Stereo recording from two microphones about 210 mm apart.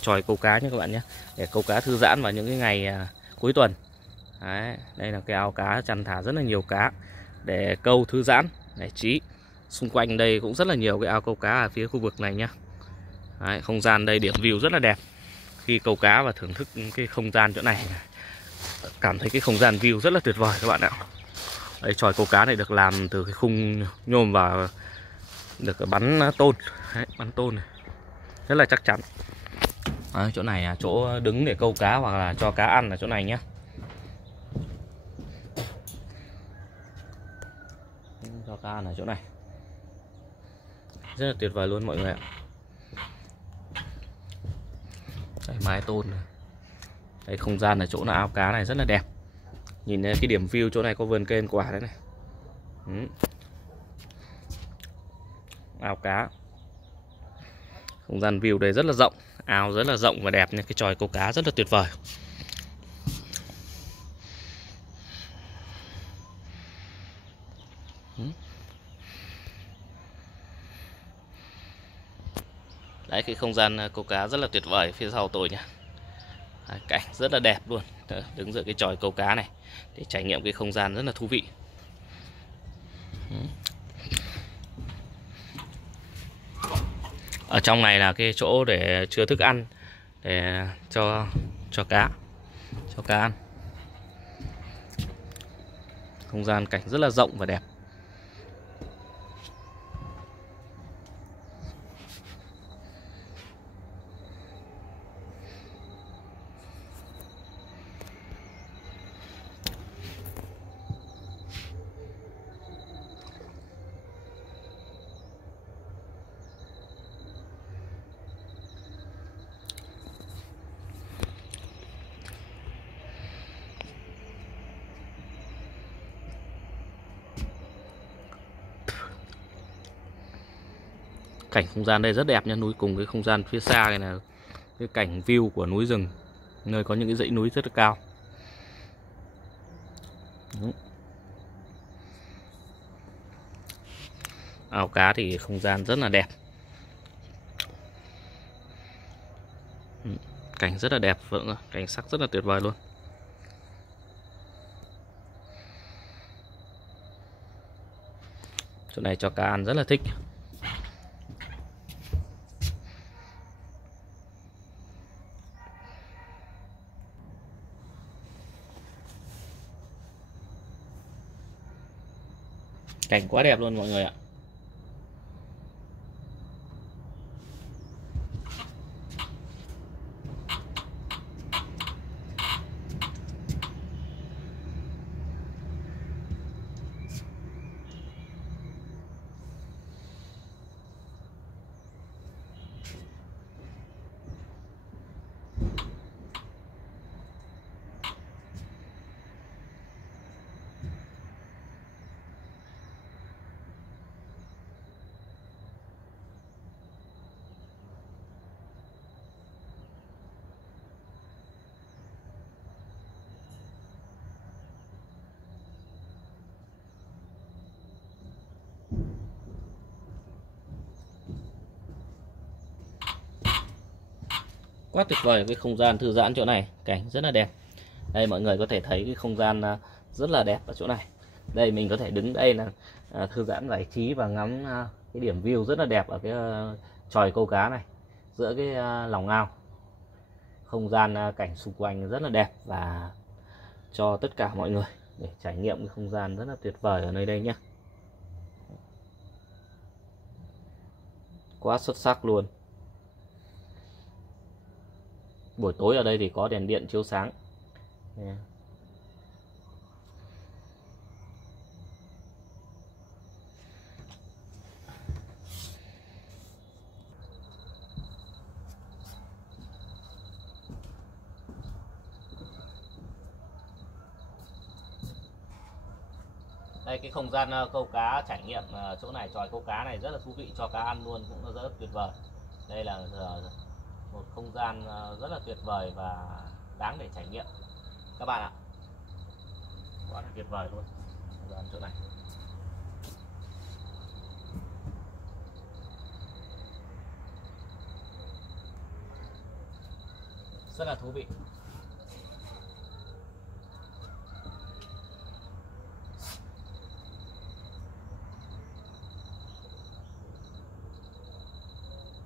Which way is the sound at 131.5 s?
5° right (ahead or behind).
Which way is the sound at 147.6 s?
Centre (ahead or behind).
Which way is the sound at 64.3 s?
5° right (ahead or behind).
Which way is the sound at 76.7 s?
Centre (ahead or behind).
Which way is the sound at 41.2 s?
5° left (ahead or behind).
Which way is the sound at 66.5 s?
5° right (ahead or behind).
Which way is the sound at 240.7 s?
15° right (ahead or behind).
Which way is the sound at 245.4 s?
10° right (ahead or behind).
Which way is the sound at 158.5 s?
5° left (ahead or behind).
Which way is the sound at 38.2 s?
10° left (ahead or behind).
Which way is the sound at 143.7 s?
5° right (ahead or behind).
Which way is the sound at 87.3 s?
5° right (ahead or behind).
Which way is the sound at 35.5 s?
25° left (ahead or behind).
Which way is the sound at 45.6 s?
Centre (ahead or behind).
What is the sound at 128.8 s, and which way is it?
Cough, 5° left (ahead or behind).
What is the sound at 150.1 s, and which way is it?
Speech, centre (ahead or behind).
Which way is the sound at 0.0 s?
5° left (ahead or behind).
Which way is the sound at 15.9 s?
20° right (ahead or behind).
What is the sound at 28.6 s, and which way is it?
Speech, 5° right (ahead or behind).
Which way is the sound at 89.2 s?
10° right (ahead or behind).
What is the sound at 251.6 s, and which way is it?
Speech, 15° right (ahead or behind).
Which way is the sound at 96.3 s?
Centre (ahead or behind).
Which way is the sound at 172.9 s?
40° right (ahead or behind).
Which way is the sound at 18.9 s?
20° right (ahead or behind).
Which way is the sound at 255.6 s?
15° right (ahead or behind).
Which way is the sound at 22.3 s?
20° right (ahead or behind).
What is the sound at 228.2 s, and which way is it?
Speech, 20° right (ahead or behind).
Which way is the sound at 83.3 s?
Centre (ahead or behind).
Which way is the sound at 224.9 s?
45° right (ahead or behind).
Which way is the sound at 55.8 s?
10° left (ahead or behind).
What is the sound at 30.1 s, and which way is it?
Speech, centre (ahead or behind).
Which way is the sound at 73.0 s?
Centre (ahead or behind).